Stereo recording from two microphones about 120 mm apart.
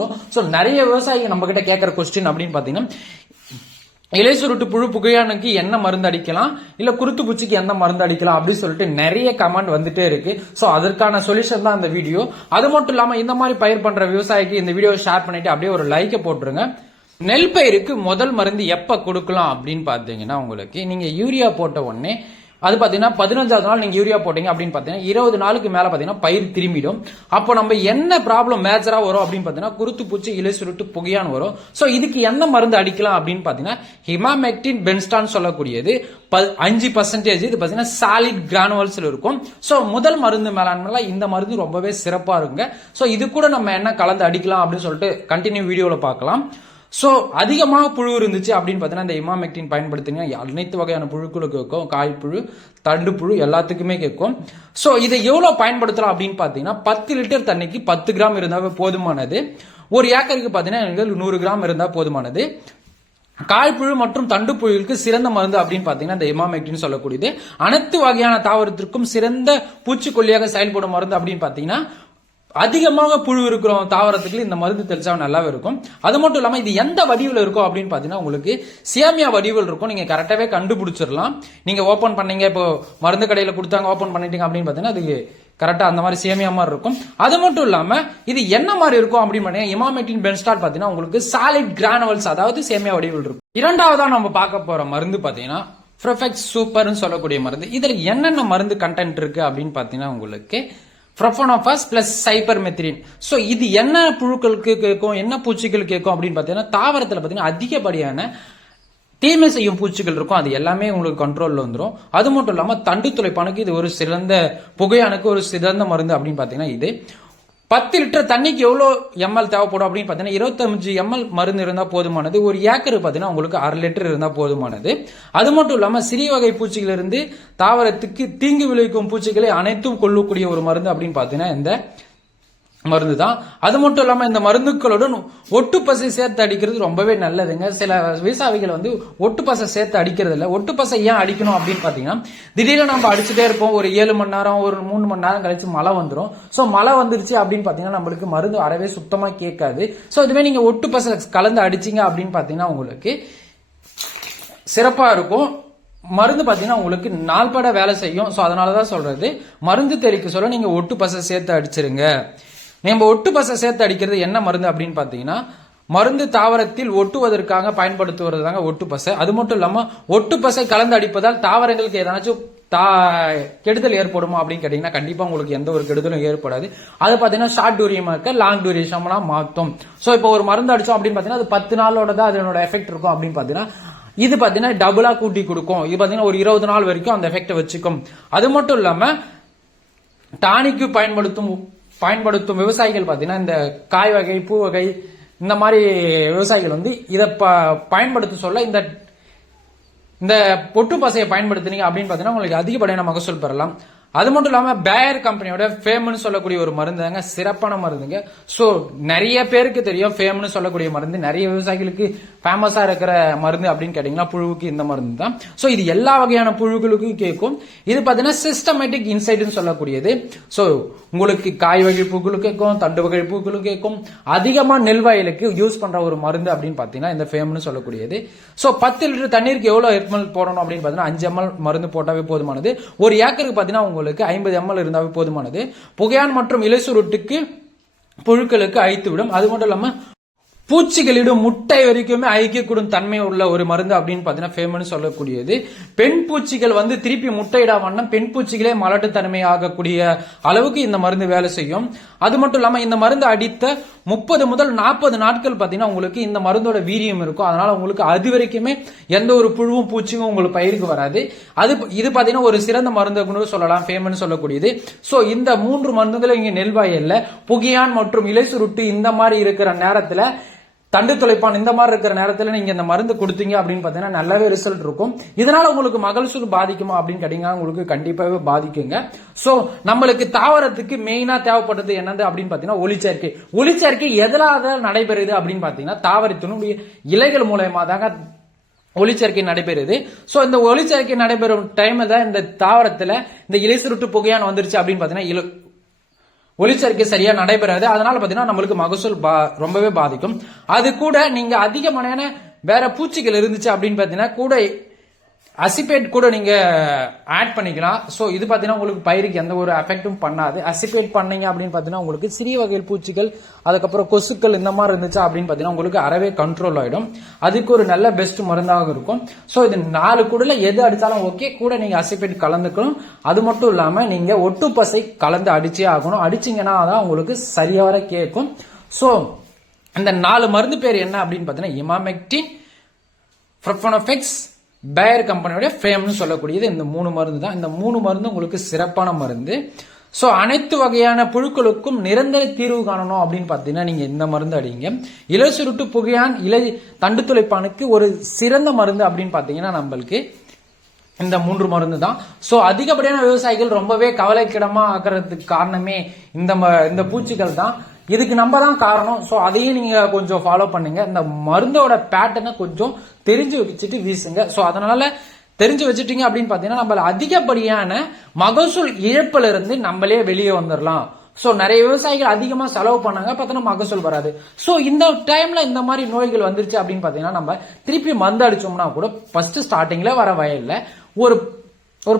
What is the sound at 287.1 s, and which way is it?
Speech, 15° right (ahead or behind).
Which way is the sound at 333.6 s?
Centre (ahead or behind).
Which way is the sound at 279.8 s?
Centre (ahead or behind).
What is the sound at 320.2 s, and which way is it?
A man's voice, 15° right (ahead or behind).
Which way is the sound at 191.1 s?
10° right (ahead or behind).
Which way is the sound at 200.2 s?
5° right (ahead or behind).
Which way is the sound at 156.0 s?
15° right (ahead or behind).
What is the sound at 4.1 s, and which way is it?
Speech, centre (ahead or behind).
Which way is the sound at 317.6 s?
15° right (ahead or behind).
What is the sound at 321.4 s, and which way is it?
A man's voice, 5° right (ahead or behind).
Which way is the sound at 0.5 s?
15° right (ahead or behind).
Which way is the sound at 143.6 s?
Centre (ahead or behind).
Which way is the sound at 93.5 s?
15° left (ahead or behind).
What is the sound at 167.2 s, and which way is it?
Speech, centre (ahead or behind).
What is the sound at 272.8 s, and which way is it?
Speech, centre (ahead or behind).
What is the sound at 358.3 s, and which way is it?
A woman's voice, 25° right (ahead or behind).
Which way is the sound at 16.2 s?
15° right (ahead or behind).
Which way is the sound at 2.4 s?
10° right (ahead or behind).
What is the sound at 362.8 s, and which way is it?
A woman's voice, 15° right (ahead or behind).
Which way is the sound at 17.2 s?
Centre (ahead or behind).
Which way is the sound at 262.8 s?
Centre (ahead or behind).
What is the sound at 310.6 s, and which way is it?
A man's voice, 20° right (ahead or behind).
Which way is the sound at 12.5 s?
5° right (ahead or behind).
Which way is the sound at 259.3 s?
10° right (ahead or behind).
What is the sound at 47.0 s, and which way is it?
A woman's voice, centre (ahead or behind).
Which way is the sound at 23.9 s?
20° right (ahead or behind).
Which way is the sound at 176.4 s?
15° right (ahead or behind).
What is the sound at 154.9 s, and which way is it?
Speech, 5° right (ahead or behind).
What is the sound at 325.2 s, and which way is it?
Speech, centre (ahead or behind).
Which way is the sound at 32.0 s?
15° right (ahead or behind).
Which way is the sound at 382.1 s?
10° right (ahead or behind).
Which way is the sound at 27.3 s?
Centre (ahead or behind).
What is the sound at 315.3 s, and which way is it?
Speech, 5° right (ahead or behind).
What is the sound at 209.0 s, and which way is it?
A man's voice, centre (ahead or behind).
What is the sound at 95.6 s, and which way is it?
Speech, centre (ahead or behind).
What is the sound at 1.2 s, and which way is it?
Speech, 30° right (ahead or behind).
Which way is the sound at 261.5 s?
Centre (ahead or behind).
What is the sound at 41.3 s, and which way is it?
A woman's voice, centre (ahead or behind).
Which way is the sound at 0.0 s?
30° right (ahead or behind).